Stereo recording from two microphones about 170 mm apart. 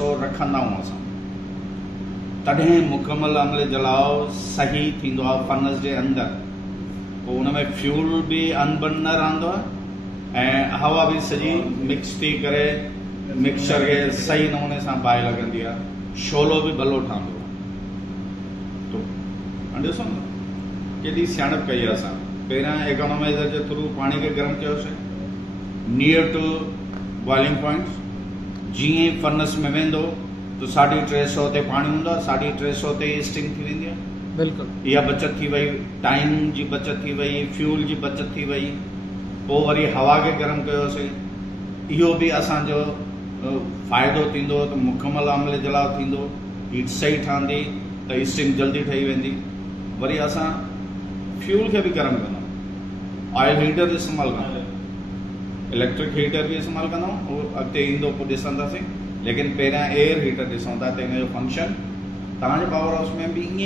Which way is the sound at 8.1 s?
10° left (ahead or behind).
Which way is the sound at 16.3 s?
10° left (ahead or behind).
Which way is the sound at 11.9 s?
10° left (ahead or behind).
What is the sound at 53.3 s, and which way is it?
A man's voice, 5° left (ahead or behind).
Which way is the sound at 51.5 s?
5° left (ahead or behind).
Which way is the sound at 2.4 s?
10° left (ahead or behind).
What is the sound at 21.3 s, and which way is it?
A man's voice, 5° left (ahead or behind).